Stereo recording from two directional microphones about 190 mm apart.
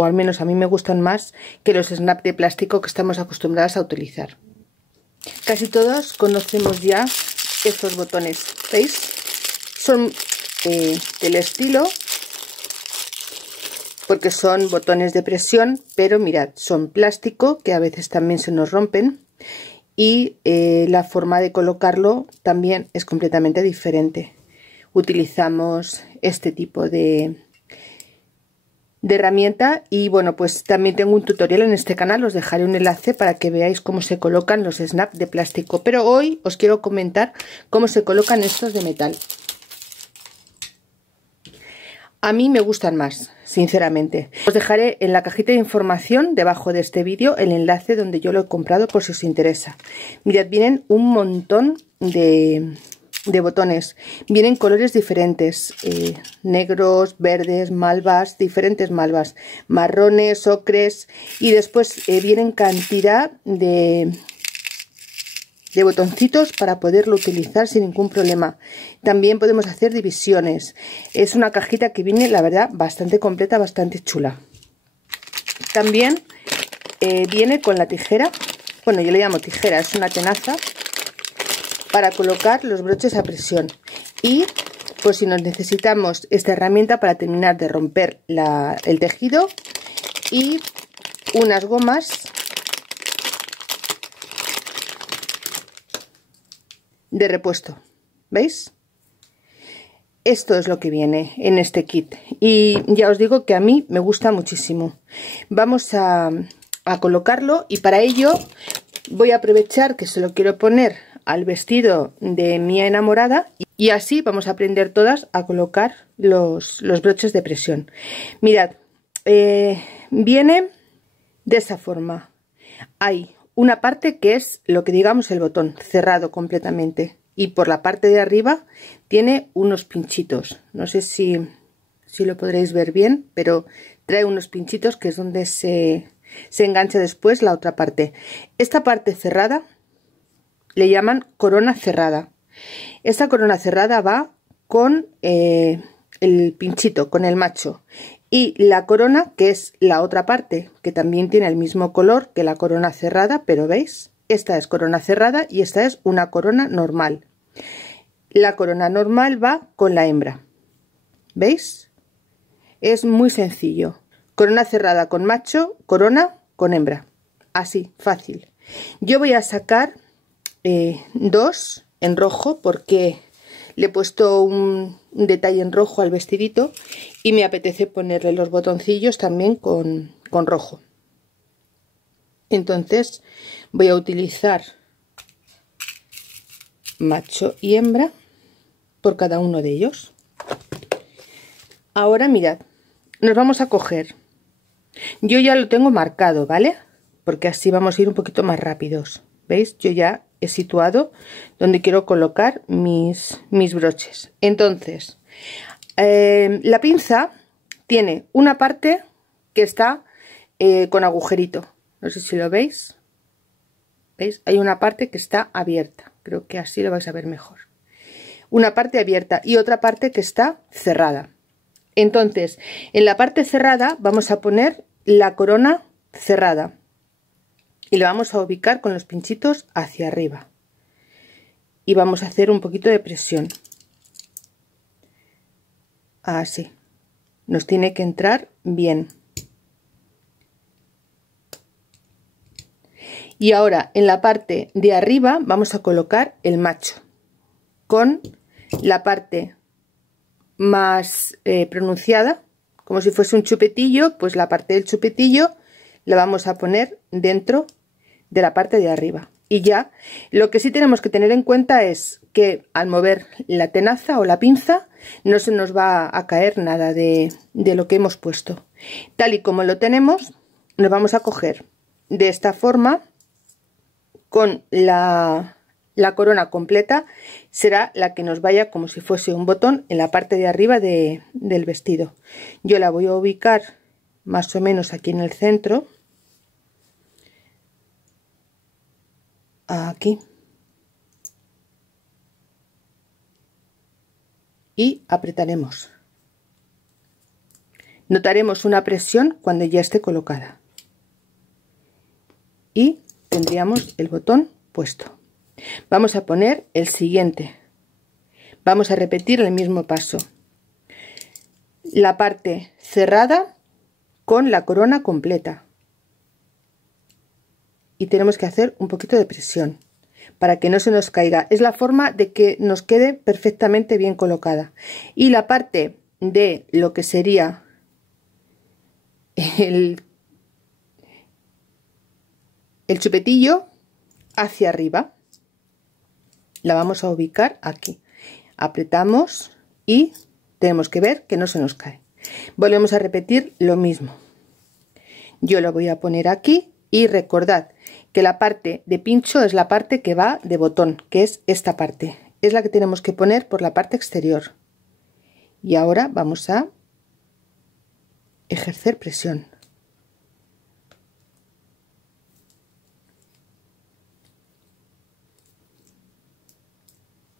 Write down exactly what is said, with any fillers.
o al menos a mí me gustan más que los snap de plástico que estamos acostumbradas a utilizar. Casi todos conocemos ya estos botones, ¿veis? Son eh, del estilo, porque son botones de presión, pero mirad, son plástico, que a veces también se nos rompen, y eh, la forma de colocarlo también es completamente diferente. Utilizamos este tipo de, de herramienta y bueno, pues también tengo un tutorial en este canal, os dejaré un enlace para que veáis cómo se colocan los snap de plástico, pero hoy os quiero comentar cómo se colocan estos de metal. A mí me gustan más, sinceramente. Os dejaré en la cajita de información debajo de este vídeo el enlace donde yo lo he comprado por si os interesa. Mirad, vienen un montón de, de botones. Vienen colores diferentes, eh, negros, verdes, malvas, diferentes malvas, marrones, ocres, y después eh, vienen cantidad de... de botoncitos para poderlo utilizar sin ningún problema. También podemos hacer divisiones. Es una cajita que viene, la verdad, bastante completa, bastante chula. También eh, viene con la tijera, bueno, yo le llamo tijera, es una tenaza para colocar los broches a presión. Y pues si nos necesitamos esta herramienta para terminar de romper la, el tejido, y unas gomas de repuesto, ¿veis? Esto es lo que viene en este kit y ya os digo que a mí me gusta muchísimo. Vamos a, a colocarlo y para ello voy a aprovechar que se lo quiero poner al vestido de mi enamorada y así vamos a aprender todas a colocar los, los broches de presión. Mirad, eh, viene de esa forma. Hay una parte que es lo que digamos el botón cerrado completamente y por la parte de arriba tiene unos pinchitos, no sé si, si lo podréis ver bien, pero trae unos pinchitos que es donde se, se engancha después la otra parte. Esta parte cerrada le llaman corona cerrada. Esta corona cerrada va con eh, el pinchito, con el macho. Y la corona, que es la otra parte, que también tiene el mismo color que la corona cerrada, pero ¿veis? Esta es corona cerrada y esta es una corona normal. La corona normal va con la hembra. ¿Veis? Es muy sencillo. Corona cerrada con macho, corona con hembra. Así, fácil. Yo voy a sacar eh, dos en rojo porque le he puesto un, un detalle en rojo al vestidito y me apetece ponerle los botoncillos también con, con rojo. Entonces voy a utilizar macho y hembra por cada uno de ellos. Ahora mirad, nos vamos a coger Yo ya lo tengo marcado, ¿vale? Porque así vamos a ir un poquito más rápidos. ¿Veis? Yo ya he situado donde quiero colocar mis, mis broches. Entonces, eh, la pinza tiene una parte que está eh, con agujerito. No sé si lo veis. ¿Veis? Hay una parte que está abierta. Creo que así lo vais a ver mejor. Una parte abierta y otra parte que está cerrada. Entonces, en la parte cerrada vamos a poner la corona cerrada. Y la vamos a ubicar con los pinchitos hacia arriba. Y vamos a hacer un poquito de presión. Así. Nos tiene que entrar bien. Y ahora en la parte de arriba vamos a colocar el macho. Con la parte más eh, pronunciada. Como si fuese un chupetillo, pues la parte del chupetillo la vamos a poner dentro de la parte de arriba. Y ya, lo que sí tenemos que tener en cuenta es que al mover la tenaza o la pinza no se nos va a caer nada de, de lo que hemos puesto. Tal y como lo tenemos, nos vamos a coger de esta forma con la, la corona completa. Será la que nos vaya como si fuese un botón en la parte de arriba de, del vestido. Yo la voy a ubicar más o menos aquí en el centro. Aquí. Y apretaremos. Notaremos una presión cuando ya esté colocada. Y tendríamos el botón puesto. Vamos a poner el siguiente. Vamos a repetir el mismo paso. La parte cerrada con la corona completa. Y tenemos que hacer un poquito de presión para que no se nos caiga. Es la forma de que nos quede perfectamente bien colocada. Y la parte de lo que sería el, el chupetillo hacia arriba la vamos a ubicar aquí. Apretamos y tenemos que ver que no se nos cae. Volvemos a repetir lo mismo. Yo lo voy a poner aquí y recordad que la parte de pincho es la parte que va de botón, que es esta parte. Es la que tenemos que poner por la parte exterior. Y ahora vamos a ejercer presión.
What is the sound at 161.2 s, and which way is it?
A woman's voice, 15° left (ahead or behind).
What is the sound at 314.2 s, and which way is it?
Speech, 10° left (ahead or behind).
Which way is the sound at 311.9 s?
10° left (ahead or behind).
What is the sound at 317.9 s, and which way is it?
Speech, 15° left (ahead or behind).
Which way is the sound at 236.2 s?
15° left (ahead or behind).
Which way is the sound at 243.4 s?
Centre (ahead or behind).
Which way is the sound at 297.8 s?
10° left (ahead or behind).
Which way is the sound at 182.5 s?
20° left (ahead or behind).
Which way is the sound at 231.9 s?
10° left (ahead or behind).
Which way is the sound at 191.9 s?
30° left (ahead or behind).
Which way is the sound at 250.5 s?
10° left (ahead or behind).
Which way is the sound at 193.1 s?
10° left (ahead or behind).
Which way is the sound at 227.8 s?
10° left (ahead or behind).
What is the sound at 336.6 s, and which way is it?
Speech, 15° left (ahead or behind).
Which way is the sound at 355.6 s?
20° left (ahead or behind).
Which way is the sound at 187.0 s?
35° left (ahead or behind).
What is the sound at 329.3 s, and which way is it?
Speech, 15° left (ahead or behind).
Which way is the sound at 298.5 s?
10° left (ahead or behind).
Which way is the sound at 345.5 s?
15° left (ahead or behind).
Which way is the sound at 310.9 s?
10° left (ahead or behind).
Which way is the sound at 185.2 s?
10° left (ahead or behind).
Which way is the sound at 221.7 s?
Centre (ahead or behind).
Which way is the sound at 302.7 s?
15° left (ahead or behind).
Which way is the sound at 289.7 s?
15° left (ahead or behind).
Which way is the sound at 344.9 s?
10° left (ahead or behind).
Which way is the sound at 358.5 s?
20° left (ahead or behind).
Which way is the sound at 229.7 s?
15° left (ahead or behind).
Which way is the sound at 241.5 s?
Centre (ahead or behind).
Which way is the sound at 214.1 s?
10° left (ahead or behind).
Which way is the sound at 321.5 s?
10° left (ahead or behind).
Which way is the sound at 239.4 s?
Centre (ahead or behind).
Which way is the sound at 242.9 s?
15° left (ahead or behind).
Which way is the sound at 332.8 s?
15° left (ahead or behind).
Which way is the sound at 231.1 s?
15° left (ahead or behind).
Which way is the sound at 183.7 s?
20° left (ahead or behind).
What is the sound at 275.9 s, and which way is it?
Speech, 10° left (ahead or behind).